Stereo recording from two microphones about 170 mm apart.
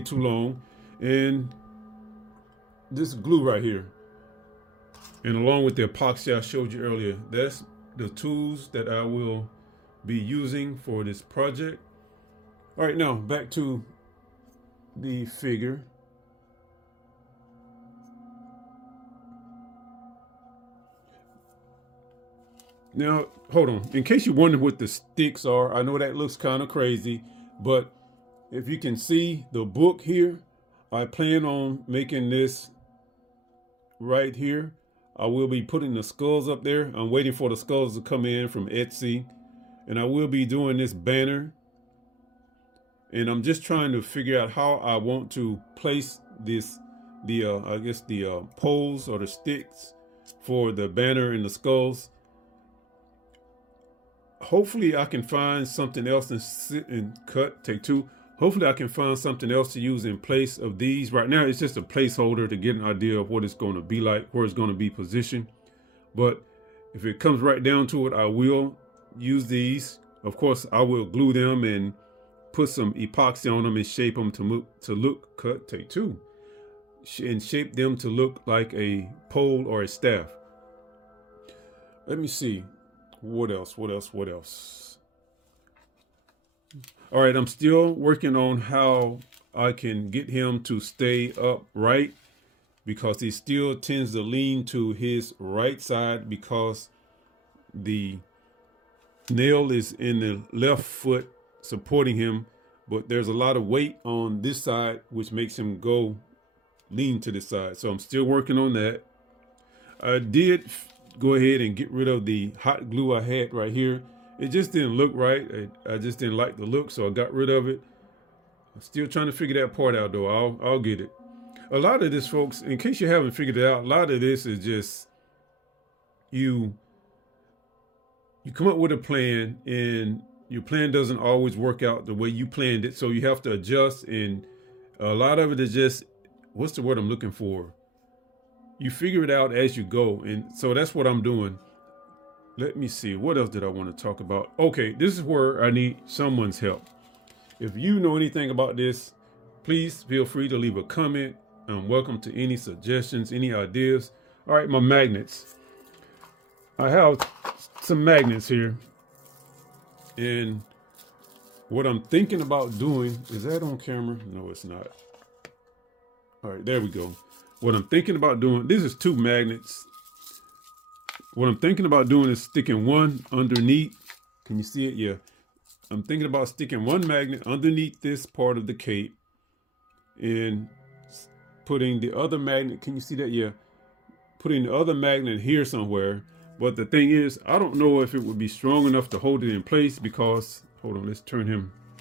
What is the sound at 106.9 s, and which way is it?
Speech, 45° right (ahead or behind).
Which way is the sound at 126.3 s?
85° right.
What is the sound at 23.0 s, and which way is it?
Speech, 70° right (ahead or behind).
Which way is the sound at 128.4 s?
75° right (ahead or behind).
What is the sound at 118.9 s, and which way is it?
Speech, 75° right (ahead or behind).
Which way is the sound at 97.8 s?
55° right (ahead or behind).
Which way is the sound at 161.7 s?
55° right (ahead or behind).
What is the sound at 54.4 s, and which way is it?
Speech, 50° right (ahead or behind).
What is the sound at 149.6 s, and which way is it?
Speech, 90° right.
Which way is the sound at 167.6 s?
70° right (ahead or behind).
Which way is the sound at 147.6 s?
20° right (ahead or behind).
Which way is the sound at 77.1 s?
65° right (ahead or behind).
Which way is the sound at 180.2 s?
50° right (ahead or behind).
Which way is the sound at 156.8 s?
65° right (ahead or behind).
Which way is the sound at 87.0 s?
60° right (ahead or behind).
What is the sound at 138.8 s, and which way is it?
Speech, 75° right (ahead or behind).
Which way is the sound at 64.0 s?
60° right (ahead or behind).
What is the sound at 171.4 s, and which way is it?
Speech, 60° right (ahead or behind).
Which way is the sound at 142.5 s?
60° right (ahead or behind).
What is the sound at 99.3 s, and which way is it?
Speech, 55° right (ahead or behind).